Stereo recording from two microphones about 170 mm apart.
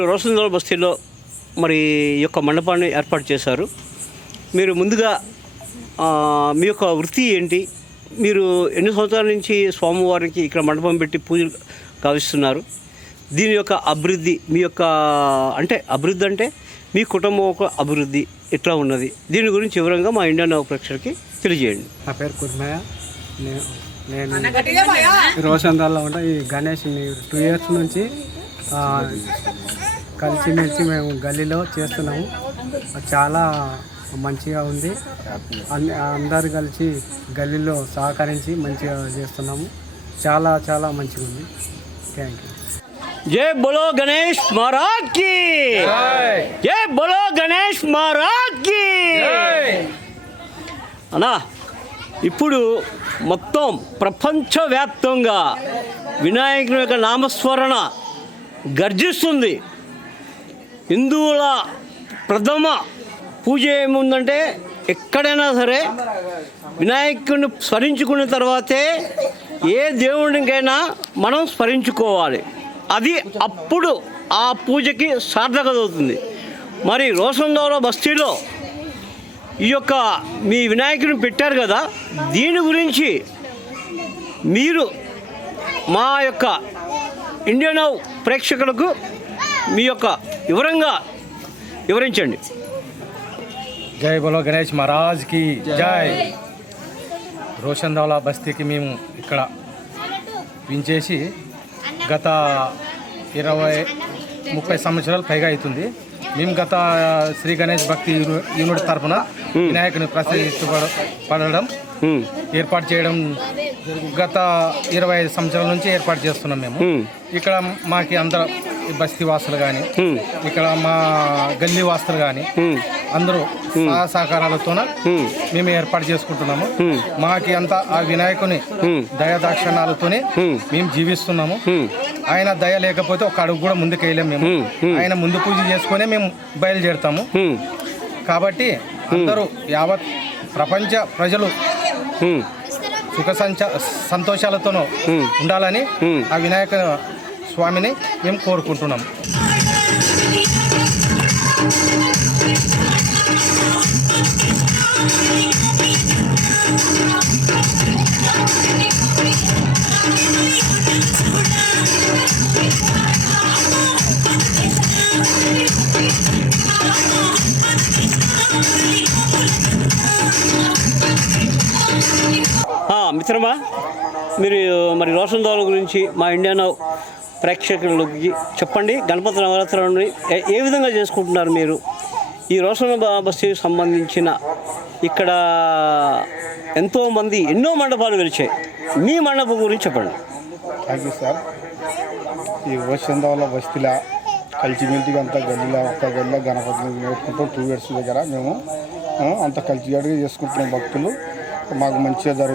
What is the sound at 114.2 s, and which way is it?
A man's voice, 20° right (ahead or behind).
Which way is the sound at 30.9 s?
20° right (ahead or behind).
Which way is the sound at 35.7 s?
25° right (ahead or behind).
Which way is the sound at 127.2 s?
25° right (ahead or behind).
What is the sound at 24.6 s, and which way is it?
A woman's voice, 40° right (ahead or behind).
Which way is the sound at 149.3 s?
50° right (ahead or behind).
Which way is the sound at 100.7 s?
20° right (ahead or behind).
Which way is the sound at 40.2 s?
20° right (ahead or behind).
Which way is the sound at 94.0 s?
15° right (ahead or behind).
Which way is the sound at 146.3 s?
20° right (ahead or behind).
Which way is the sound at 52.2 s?
Centre (ahead or behind).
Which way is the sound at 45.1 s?
Centre (ahead or behind).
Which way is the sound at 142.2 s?
5° right (ahead or behind).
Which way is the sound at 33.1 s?
20° right (ahead or behind).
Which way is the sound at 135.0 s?
20° right (ahead or behind).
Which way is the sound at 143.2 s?
20° right (ahead or behind).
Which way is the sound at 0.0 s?
5° right (ahead or behind).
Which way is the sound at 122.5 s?
5° right (ahead or behind).